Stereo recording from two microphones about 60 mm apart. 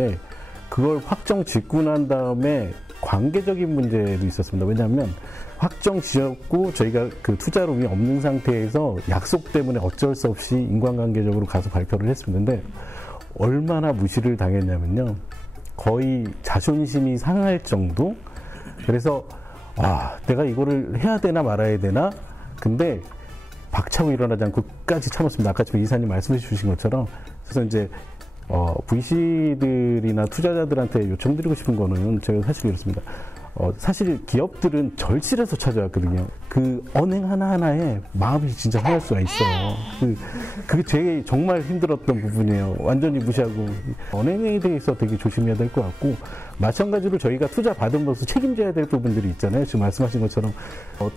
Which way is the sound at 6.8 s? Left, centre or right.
Left.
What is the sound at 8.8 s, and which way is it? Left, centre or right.
A man's voice, left.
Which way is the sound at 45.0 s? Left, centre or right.
Left.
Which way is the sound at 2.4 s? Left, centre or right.
Left.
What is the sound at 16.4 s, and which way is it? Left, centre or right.
A man's voice, left.